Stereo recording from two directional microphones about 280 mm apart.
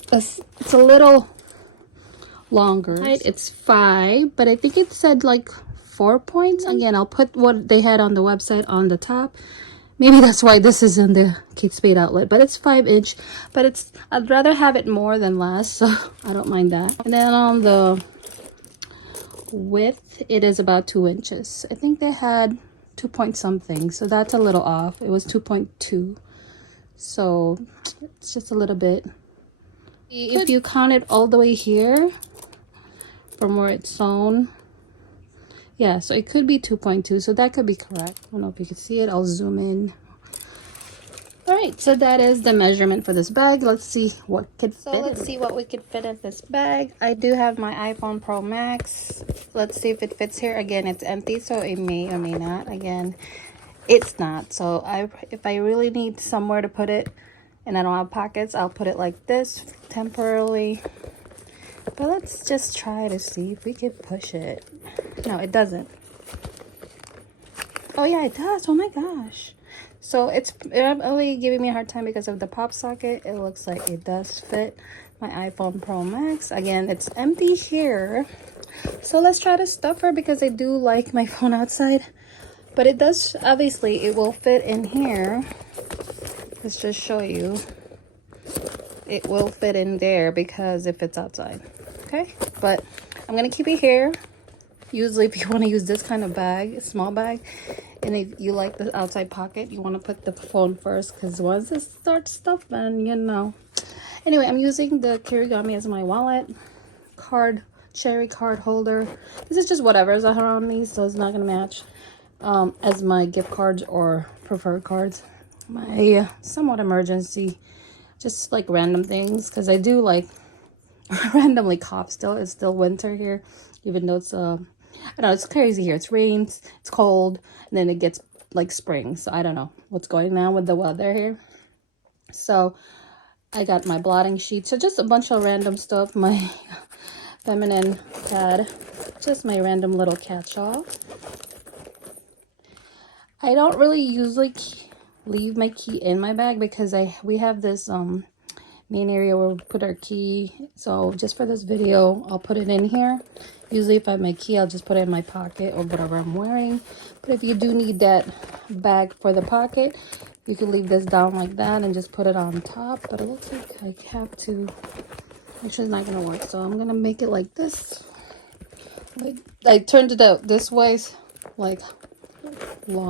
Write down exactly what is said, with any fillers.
It's, it's a little longer. It's five, but I think it said like four points. Again, I'll put what they had on the website on the top. Maybe that's why this is in the Kate Spade outlet, but it's five inch. But it's, I'd rather have it more than less, so I don't mind that. And then on the width, it is about two inches. I think they had two point something, so that's a little off. It was two point two, so it's just a little bit. If you count it all the way here from where it's sewn, yeah, so it could be two point two, so that could be correct. I don't know if you can see it. I'll zoom in. All right, so that is the measurement for this bag. Let's see what could fit. So let's see what we could fit in this bag. I do have my iPhone Pro Max. Let's see if it fits here. Again, it's empty, so it may or may not. Again, it's not. So I, if I really need somewhere to put it and I don't have pockets, I'll put it like this temporarily. But let's just try to see if we can push it. No, it doesn't. Oh yeah, it does. Oh my gosh. So it's only giving me a hard time because of the pop socket. It looks like it does fit my iPhone Pro Max. Again, it's empty here. So let's try to stuff her because I do like my phone outside. But it does, obviously, it will fit in here. Let's just show you. It will fit in there because if it's outside. Okay, but I'm gonna keep it here. Usually if you want to use this kind of bag, a small bag, and if you like the outside pocket, you want to put the phone first, because once it starts stuffing, you know. Anyway, I'm using the Kirigami as my wallet, card, cherry card holder. This is just whatever's around me, so it's not gonna match. Um, as my gift cards or preferred cards, my uh, somewhat emergency, just like random things, because I do like randomly cop still. It's still winter here, even though it's uh I don't know, it's crazy here. It's rains, it's cold, and then it gets like spring. So I don't know what's going on with the weather here. So I got my blotting sheet. So just a bunch of random stuff. My feminine pad, just my random little catch-all. I don't really usually leave my key in my bag because I we have this um main area where we put our key. So just for this video, I'll put it in here. Usually if I have my key, I'll just put it in my pocket or whatever I'm wearing. But if you do need that bag for the pocket, you can leave this down like that and just put it on top. But it looks like I have to, actually it's not gonna work. So I'm gonna make it like this. Like I turned it out this way, like long.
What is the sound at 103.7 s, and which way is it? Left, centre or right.
Speech, centre.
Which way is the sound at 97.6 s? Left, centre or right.
Centre.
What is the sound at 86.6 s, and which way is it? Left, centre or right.
Speech, centre.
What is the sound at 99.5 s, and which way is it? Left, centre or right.
Speech, right.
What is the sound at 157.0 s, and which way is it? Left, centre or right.
Speech, centre.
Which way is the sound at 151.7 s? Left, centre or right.
Centre.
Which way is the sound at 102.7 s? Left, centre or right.
Right.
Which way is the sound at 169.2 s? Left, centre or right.
Centre.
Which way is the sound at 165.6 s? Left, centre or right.
Centre.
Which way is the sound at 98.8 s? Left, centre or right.
Centre.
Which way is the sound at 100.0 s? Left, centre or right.
Centre.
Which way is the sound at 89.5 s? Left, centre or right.
Centre.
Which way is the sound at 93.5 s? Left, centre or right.
Centre.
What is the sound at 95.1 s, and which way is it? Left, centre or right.
A woman's voice, centre.